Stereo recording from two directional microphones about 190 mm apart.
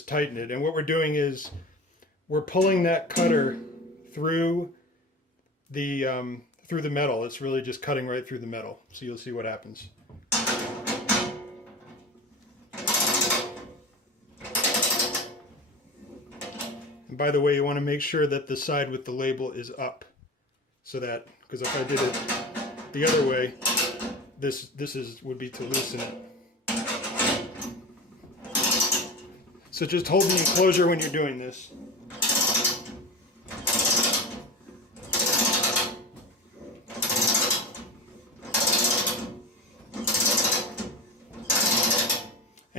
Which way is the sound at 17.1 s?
50° left (ahead or behind).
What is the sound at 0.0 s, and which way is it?
Speech, 45° left (ahead or behind).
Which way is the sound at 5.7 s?
45° left (ahead or behind).